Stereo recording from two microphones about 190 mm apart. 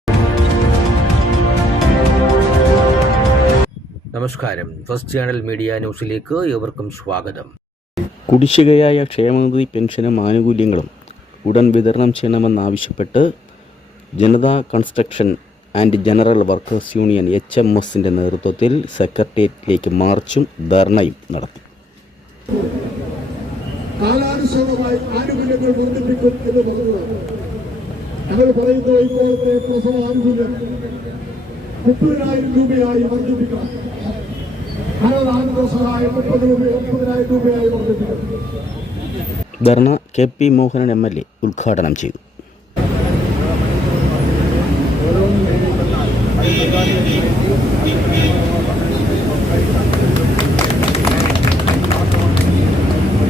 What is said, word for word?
നമസ്കാരം. First channel media ന്യൂസിലേക്ക് ഏവർക്കും സ്വാഗതം. കുടിശ്ശികയായ ക്ഷേമനിധി പെൻഷനും ആനുകൂല്യങ്ങളും ഉടൻ വിതരണം ചെയ്യണമെന്നാവശ്യപ്പെട്ട് Janata construction and general workers union H M എസിൻ്റെ നേതൃത്വത്തിൽ സെക്രട്ടേറിയറ്റിലേക്ക് മാർച്ചും ധർണയും നടത്തി. കാലാനുസൃതമായി ആനുകൂല്യങ്ങൾ വർദ്ധിപ്പിക്കും എന്ന് പറഞ്ഞതാണ് ഞങ്ങൾ പറയുന്ന ഇപ്പോഴത്തെ പ്രസവ ആനുകൂല്യം മുപ്പതിനായിരം രൂപയായി വർദ്ധിപ്പിക്കണം. ധർണ K P Mohanan M L A ഉദ്ഘാടനം ചെയ്തു.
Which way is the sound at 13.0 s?
30° left (ahead or behind).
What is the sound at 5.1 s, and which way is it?
Speech, 10° left (ahead or behind).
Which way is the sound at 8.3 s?
30° left (ahead or behind).